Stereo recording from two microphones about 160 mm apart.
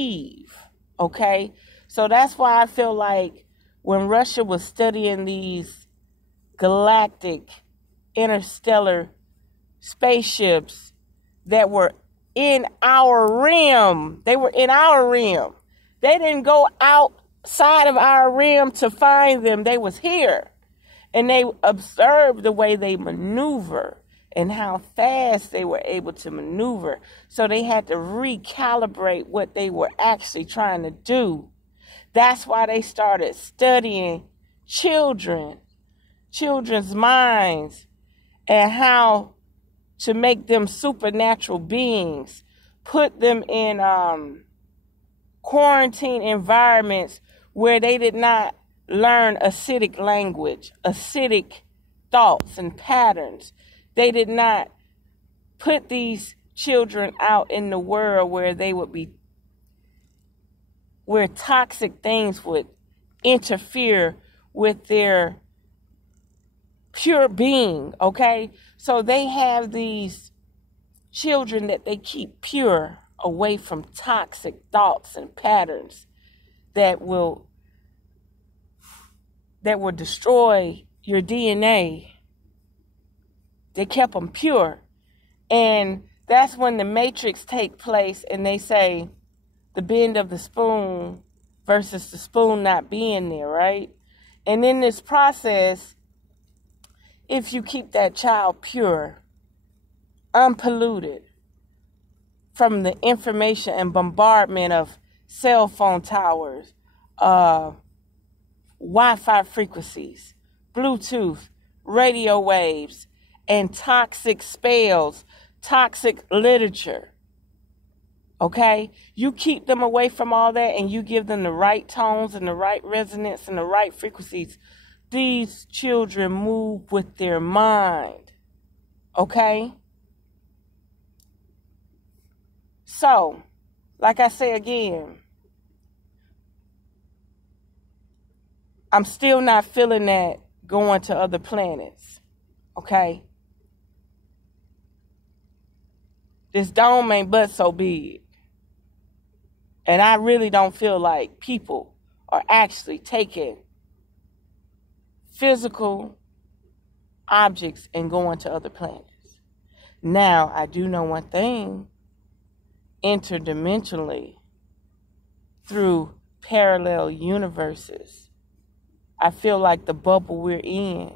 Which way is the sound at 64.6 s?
30° left (ahead or behind).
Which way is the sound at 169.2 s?
30° left (ahead or behind).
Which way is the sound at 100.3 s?
30° left (ahead or behind).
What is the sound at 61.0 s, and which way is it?
Speech, 25° left (ahead or behind).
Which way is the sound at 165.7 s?
30° left (ahead or behind).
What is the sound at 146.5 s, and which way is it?
A woman's voice, 30° left (ahead or behind).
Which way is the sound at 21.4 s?
30° left (ahead or behind).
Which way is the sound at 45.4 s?
30° left (ahead or behind).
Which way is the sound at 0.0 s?
30° left (ahead or behind).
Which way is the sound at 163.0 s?
30° left (ahead or behind).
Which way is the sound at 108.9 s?
30° left (ahead or behind).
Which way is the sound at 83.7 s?
30° left (ahead or behind).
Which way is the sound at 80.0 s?
25° left (ahead or behind).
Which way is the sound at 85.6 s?
30° left (ahead or behind).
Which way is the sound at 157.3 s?
30° left (ahead or behind).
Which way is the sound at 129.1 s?
30° left (ahead or behind).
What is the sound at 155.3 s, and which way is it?
Speech, 30° left (ahead or behind).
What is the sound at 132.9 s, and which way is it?
A woman's voice, 30° left (ahead or behind).